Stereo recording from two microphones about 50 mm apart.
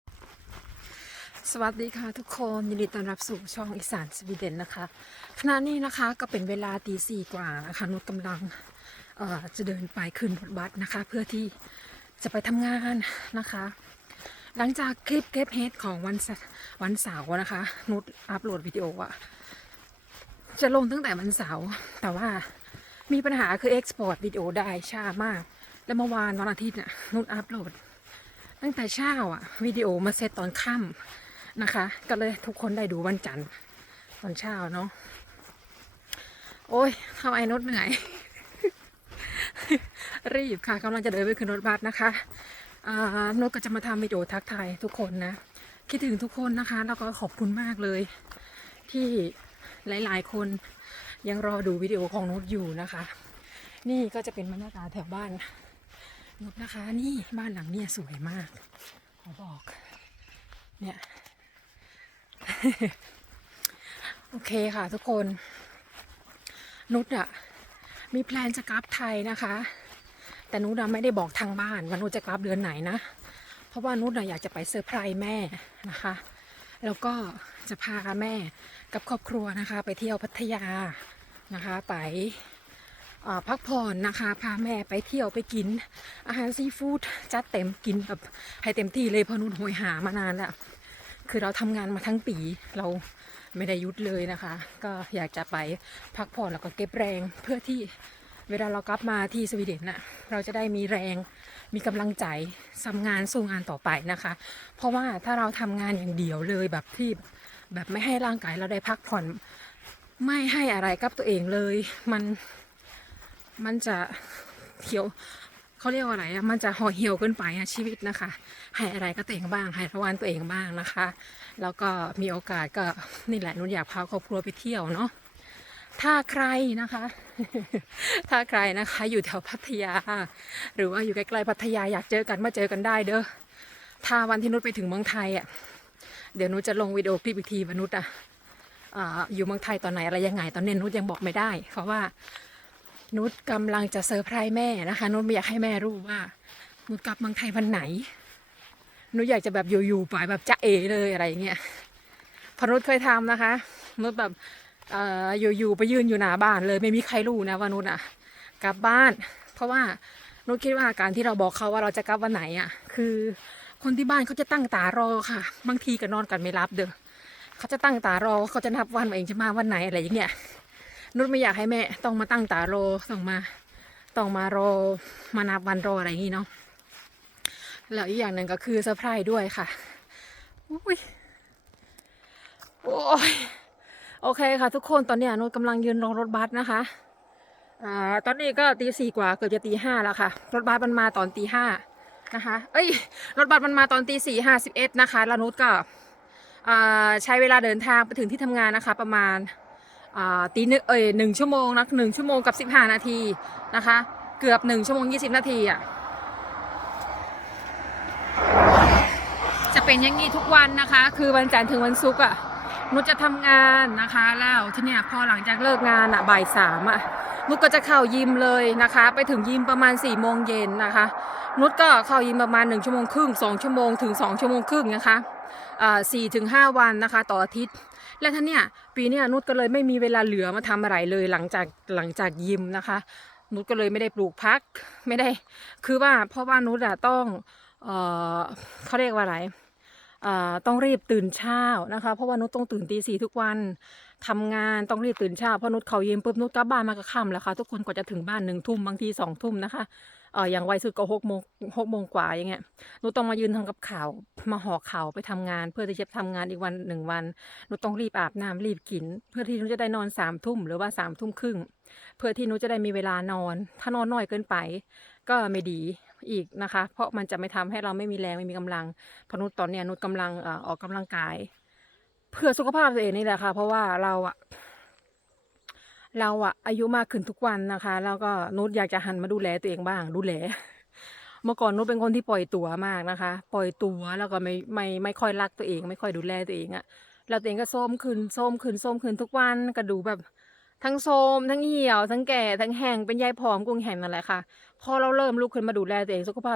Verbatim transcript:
สวัสดีค่ะทุกคนยินดีต้อนรับสู่ช่องอีสานสวีเดนนะคะขณะนี้นะคะก็เป็นเวลาตีสี่กว่านะคะนุชกำลังจะเดินไปขึ้นรถบัสนะคะเพื่อที่จะไปทำงานนะคะหลังจากคลิปเก็บเฮ็ดของวันวันเสาร์นะคะนุชอัปโหลดวิดีโออะจะลงตั้งแต่วันเสาร์แต่ว่ามีปัญหาคือเอ็กซ์พอร์ตวิดีโอได้ช้ามากและเมื่อวานวันอาทิตย์น่ะนุชอัปโหลดตั้งแต่เช้าอะวิดีโอมาเสร็จตอนค่ำนะคะก็เลยทุกคนได้ดูวันจันทร์ตอนเช้าเนาะโอ้ยทำไอ้นุชเหนื่อย รีบค่ะกำลังจะเดินไปขึ้นรถบัสนะคะนุชก็จะมาทำวิดีโอทักทายทุกคนนะคิดถึงทุกคนนะคะแล้วก็ขอบคุณมากเลยที่หลายๆคนยังรอดูวิดีโอของนุชอยู่นะคะนี่ก็จะเป็นบรรยากาศแถวบ้านนุชนะคะนี่บ้านหลังนี้สวยมากขอบอกเนี่ยโอเคค่ะทุกคนนุชอะมีแพลนจะกลับไทยนะคะแต่นุชอะไม่ได้บอกทางบ้านว่านุชจะกลับเดือนไหนนะเพราะว่านุชอะอยากจะไปเซอร์ไพรส์แม่นะคะแล้วก็จะพาแม่กับครอบครัวนะคะไปเที่ยวพัทยานะคะไปพักผ่อนนะคะพาแม่ไปเที่ยวไปกินอาหารซีฟู้ดจัดเต็มกินแบบให้เต็มที่เลยเพราะนุชโหยหามานานแล้วคือเราทำงานมาทั้งปีเราไม่ได้หยุดเลยนะคะก็อยากจะไปพักผ่อนแล้วก็เก็บแรงเพื่อที่เวลาเรากลับมาที่สวีเดนน่ะเราจะได้มีแรงมีกำลังใจทำงานสู้งานต่อไปนะคะเพราะว่าถ้าเราทำงานอย่างเดียวเลยแบบที่แบบไม่ให้ร่างกายเราได้พักผ่อนไม่ให้อะไรกับตัวเองเลยมันมันจะเขียวเขาเรียกว่าอะไรอ่ะมันจะห่อเหี่ยวเกินไปอ่ะชีวิตนะคะให้อะไรก็ตัวเองบ้างให้รางวัลตัวเองบ้างนะคะแล้วก็มีโอกาสก็นี่แหละนุชอยากพาครอบครัวไปเที่ยวเนาะถ้าใครนะคะถ้าใครนะคะอยู่แถวพัทยาหรือว่าอยู่ใกล้ๆพัทยาอยากเจอกันมาเจอกันได้เด้อถ้าวันที่นุชไปถึงเมืองไทยอ่ะเดี๋ยวนุชจะลงวิดีโอคลิปอีกทีว่านุชอ่ะอยู่เมืองไทยตอนไหนอะไรยังไงตอนนี้นุชยังบอกไม่ได้เพราะว่านุชกำลังจะเซอร์ไพรส์แม่นะคะนุชไม่อยากให้แม่รู้ว่านุชกลับเมืองไทยวันไหนนุชอยากจะแบบอยู่ๆไปแบบจะเอเลยอะไรอย่างเงี้ยพอนุชเคยทำนะคะนุชแบบเอ่ออยู่ๆไปยืนอยู่หน้าบ้านเลยไม่มีใครรู้นะว่านุชอ่ะกลับบ้านเพราะว่านุชคิดว่าการที่เราบอกเขาว่าเราจะกลับวันไหนอ่ะคือคนที่บ้านเขาจะตั้งตารอค่ะบางทีก็นอนกันไม่รับเด้อเขาจะตั้งตารอเขาจะนับวันว่าเองจะมาวันไหนอะไรอย่างเงี้ยนุชไม่อยากให้แม่ต้องมาตั้งตารอต้องมาต้องมารอมานับวันรออะไรอย่างนี้เนาะแล้วอีกอย่างหนึ่งก็คือเซอร์ไพรส์ด้วยค่ะโอ้ยโอ้ยโอเคค่ะทุกคนตอนนี้นุชกำลังยืนรอรถบัสนะคะอ่าตอนนี้ก็ตีสี่กว่าเกือบจะตีห้าแล้วค่ะรถบัสมันมาตอนตีห้านะคะเอ้ยรถบัสมันมาตอนตีสี่ห้าสิบเอ็ดนะคะแล้วนุชก็อ่าใช้เวลาเดินทางไปถึงที่ทำงานนะคะประมาณตีหนึ่งเอ้ยหนึ่งชั่วโมงนะหนึ่งชั่วโมงกับสิบห้านาทีนะคะเกือบหนึ่งชั่วโมงยี่สิบนาทีอ่ะจะเป็นอย่างนี้ทุกวันนะคะคือวันจันทร์ถึงวันศุกร์อ่ะนุชจะทำงานนะคะแล้วที่เนี่ยพอหลังจากเลิกงานอ่ะบ่ายสามอ่ะนุชก็จะเข้ายิมเลยนะคะไปถึงยิมประมาณสี่โมงเย็นนะคะนุชก็เข้ายิมประมาณหนึ่งชั่วโมงครึ่งสองชั่วโมงถึงสองชั่วโมงครึ่งนะคะอ่าสี่ถึงห้าวันนะคะต่ออาทิตย์และท่านเนี่ยปีนี้นุชก็เลยไม่มีเวลาเหลือมาทำอะไรเลยหลังจากหลังจากยิมนะคะนุชก็เลยไม่ได้ปลูกพักไม่ได้คือว่าเพราะว่านุชอะต้องเอ่อเขาเรียกว่าอะไรเอ่อต้องรีบตื่นเช้านะคะเพราะว่านุชต้องตื่นตีสี่ทุกวันทำงานต้องรีบตื่นเช้าเพราะนุชเขายิมปุ๊บนุชกลับบ้านมาก็ค่ำแล้วค่ะทุกคนก็จะถึงบ้านหนึ่งทุ่มบางทีสองทุ่มนะคะเอออย่างไวสุดก็หกโมงหกโมงกว่าอย่างเงี้ยนุชต้องมายืนทำกับข่าวมาห่อข่าวไปทำงานเพื่อที่จะทำงานอีกวันหนึ่งวันนุชต้องรีบอาบน้ำรีบกินเพื่อที่นุชจะได้นอนสามทุ่มหรือว่าสามทุ่มครึ่งเพื่อที่นุชจะได้มีเวลานอนถ้านอนน้อยเกินไปก็ไม่ดีอีกนะคะเพราะมันจะไม่ทำให้เราไม่มีแรงไม่มีกำลังเพราะนุชตอนเนี้ยนุชกำลังเอ่อออกกำลังกายเพื่อสุขภาพตัวเองนี่แหละค่ะเพราะว่าเราอะเราอะอายุมากขึ้นทุกวันนะคะแล้วก็นุชอยากจะหันมาดูแลตัวเองบ้างดูแลเมื่อก่อนนุชเป็นคนที่ปล่อยตัวมากนะคะปล่อยตัวแล้วก็ไม่ไม่ไม่ค่อยรักตัวเองไม่ค่อยดูแลตัวเองอะแล้วตัวเองก็โทรมขึ้นโทรมขึ้นโทรมขึ้นทุกวันก็ดูแบบทั้งโทรมทั้งเหี่ยวทั้งแก่ทั้งแห้งเป็นใยผอมกุ้งแห้งนั่นแหละค่ะพอเราเริ่มลุกขึ้นมาดูแลตัวเองสุขภาพ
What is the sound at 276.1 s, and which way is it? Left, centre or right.
A woman's voice, left.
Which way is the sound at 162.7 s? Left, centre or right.
Left.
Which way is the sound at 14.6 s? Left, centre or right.
Centre.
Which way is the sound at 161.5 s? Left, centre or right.
Centre.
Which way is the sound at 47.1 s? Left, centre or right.
Left.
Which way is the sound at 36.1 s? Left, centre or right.
Left.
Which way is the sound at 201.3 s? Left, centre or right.
Centre.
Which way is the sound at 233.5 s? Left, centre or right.
Centre.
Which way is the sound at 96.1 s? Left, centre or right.
Left.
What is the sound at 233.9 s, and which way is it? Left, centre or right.
Speech, centre.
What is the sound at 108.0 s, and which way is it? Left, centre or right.
A woman's voice, centre.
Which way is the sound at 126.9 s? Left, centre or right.
Left.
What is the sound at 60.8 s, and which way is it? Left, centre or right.
Speech, centre.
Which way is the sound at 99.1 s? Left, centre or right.
Centre.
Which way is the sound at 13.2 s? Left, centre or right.
Left.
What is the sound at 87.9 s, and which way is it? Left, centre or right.
Speech, centre.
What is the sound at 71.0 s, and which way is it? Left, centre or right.
Speech, centre.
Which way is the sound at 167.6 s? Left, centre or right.
Centre.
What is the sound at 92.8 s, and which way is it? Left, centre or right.
Speech, left.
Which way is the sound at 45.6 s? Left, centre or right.
Centre.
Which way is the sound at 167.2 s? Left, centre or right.
Centre.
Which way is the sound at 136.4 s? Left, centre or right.
Centre.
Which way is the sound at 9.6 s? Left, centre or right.
Centre.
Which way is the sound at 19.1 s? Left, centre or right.
Centre.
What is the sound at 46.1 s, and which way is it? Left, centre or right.
Speech, centre.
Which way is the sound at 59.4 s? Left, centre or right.
Right.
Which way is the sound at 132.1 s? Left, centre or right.
Left.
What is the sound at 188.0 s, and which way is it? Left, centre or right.
A woman's voice, centre.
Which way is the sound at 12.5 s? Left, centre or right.
Centre.